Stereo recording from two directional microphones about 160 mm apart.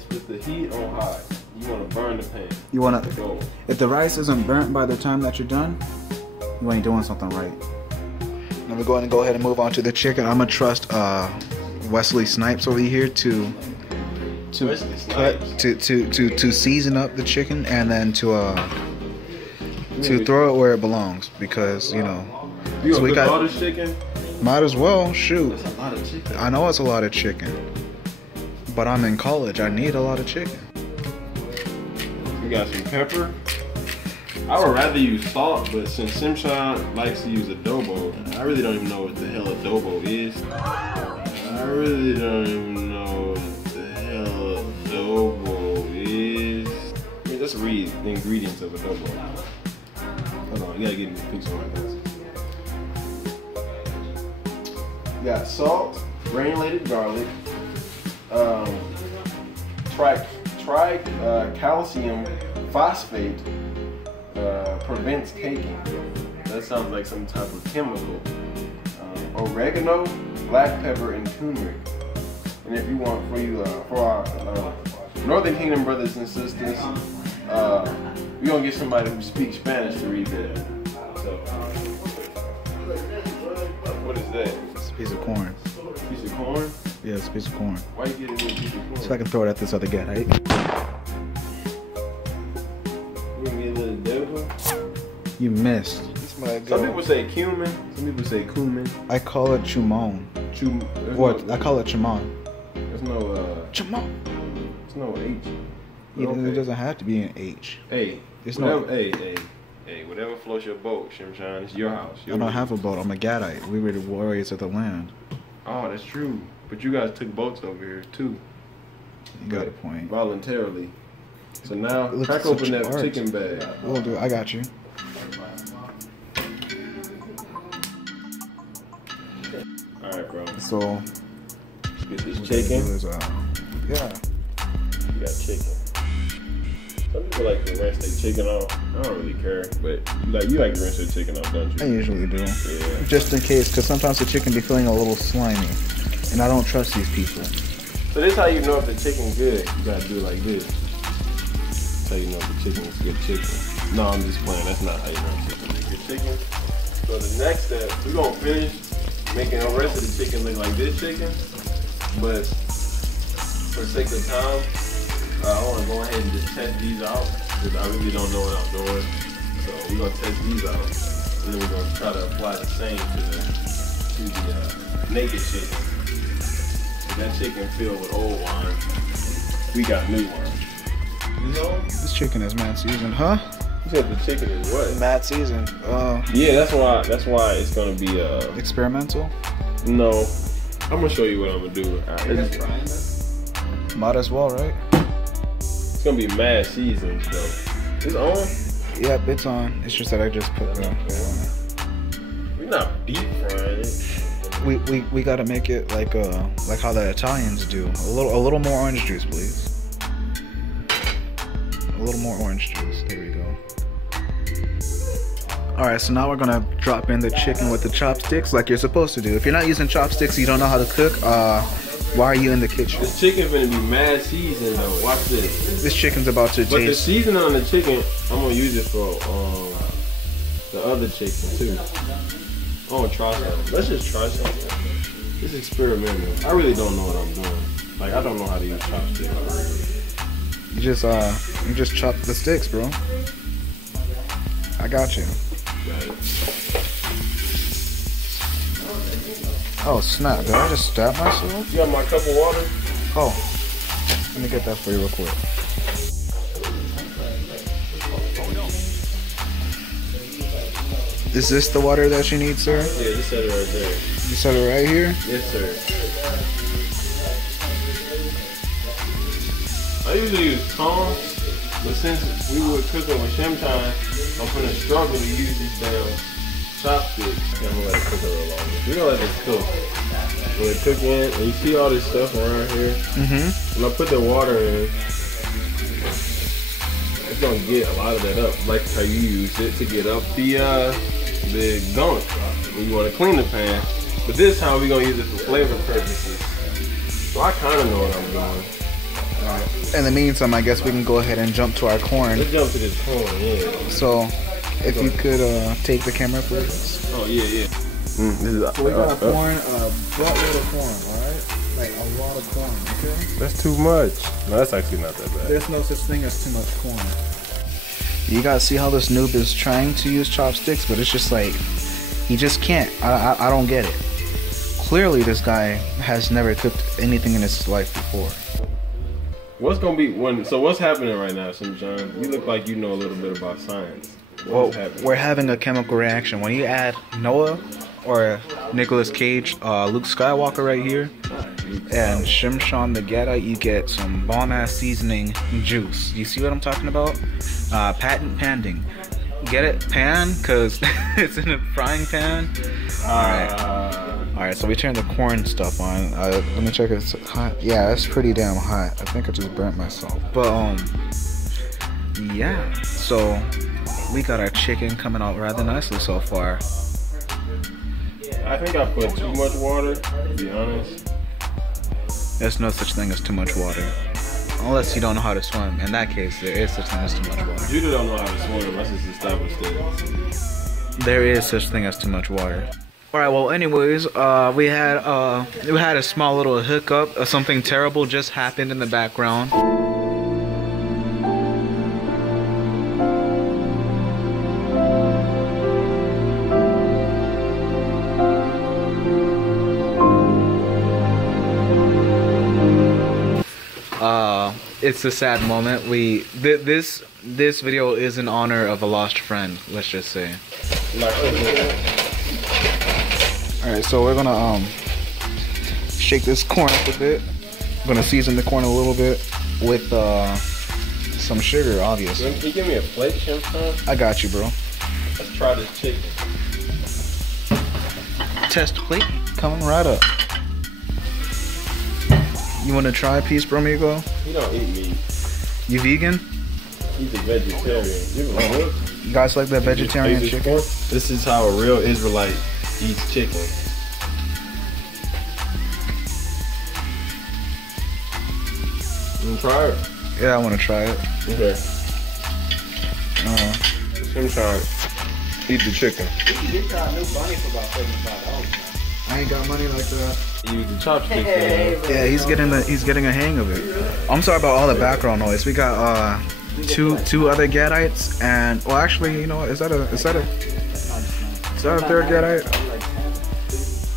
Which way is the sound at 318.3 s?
Centre (ahead or behind).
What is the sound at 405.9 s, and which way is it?
Speech, 5° right (ahead or behind).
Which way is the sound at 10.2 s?
Centre (ahead or behind).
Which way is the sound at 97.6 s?
Centre (ahead or behind).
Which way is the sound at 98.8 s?
Centre (ahead or behind).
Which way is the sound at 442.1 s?
Centre (ahead or behind).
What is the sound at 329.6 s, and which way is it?
A man's voice, 10° right (ahead or behind).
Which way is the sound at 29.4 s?
15° right (ahead or behind).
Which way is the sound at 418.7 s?
Centre (ahead or behind).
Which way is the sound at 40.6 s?
Centre (ahead or behind).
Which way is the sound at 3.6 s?
35° right (ahead or behind).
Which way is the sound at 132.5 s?
Centre (ahead or behind).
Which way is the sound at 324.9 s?
Centre (ahead or behind).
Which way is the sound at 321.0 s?
Centre (ahead or behind).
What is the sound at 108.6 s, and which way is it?
Speech, 25° right (ahead or behind).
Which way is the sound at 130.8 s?
Centre (ahead or behind).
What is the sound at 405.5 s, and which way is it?
Speech, 15° right (ahead or behind).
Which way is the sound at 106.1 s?
5° left (ahead or behind).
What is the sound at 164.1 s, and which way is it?
Speech, centre (ahead or behind).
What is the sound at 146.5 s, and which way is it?
Speech, 20° left (ahead or behind).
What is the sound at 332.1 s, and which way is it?
Speech, centre (ahead or behind).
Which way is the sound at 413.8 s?
Centre (ahead or behind).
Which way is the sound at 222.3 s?
5° left (ahead or behind).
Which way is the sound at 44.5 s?
Centre (ahead or behind).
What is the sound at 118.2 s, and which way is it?
Speech, 10° right (ahead or behind).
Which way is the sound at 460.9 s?
30° left (ahead or behind).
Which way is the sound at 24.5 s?
5° right (ahead or behind).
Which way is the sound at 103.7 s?
Centre (ahead or behind).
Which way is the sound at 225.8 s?
Centre (ahead or behind).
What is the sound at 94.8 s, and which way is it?
Music, centre (ahead or behind).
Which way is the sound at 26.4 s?
5° right (ahead or behind).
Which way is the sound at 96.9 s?
25° right (ahead or behind).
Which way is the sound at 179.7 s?
Centre (ahead or behind).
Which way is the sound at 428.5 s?
5° right (ahead or behind).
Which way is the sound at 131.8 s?
Centre (ahead or behind).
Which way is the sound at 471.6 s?
Centre (ahead or behind).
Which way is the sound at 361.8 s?
5° left (ahead or behind).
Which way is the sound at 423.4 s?
Centre (ahead or behind).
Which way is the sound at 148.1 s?
15° right (ahead or behind).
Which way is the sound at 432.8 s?
Centre (ahead or behind).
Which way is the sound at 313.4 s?
20° right (ahead or behind).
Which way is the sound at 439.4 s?
5° left (ahead or behind).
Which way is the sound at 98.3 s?
20° right (ahead or behind).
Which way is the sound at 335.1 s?
10° left (ahead or behind).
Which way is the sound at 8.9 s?
15° left (ahead or behind).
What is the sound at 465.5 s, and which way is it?
Speech, 20° left (ahead or behind).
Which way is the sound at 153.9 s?
20° right (ahead or behind).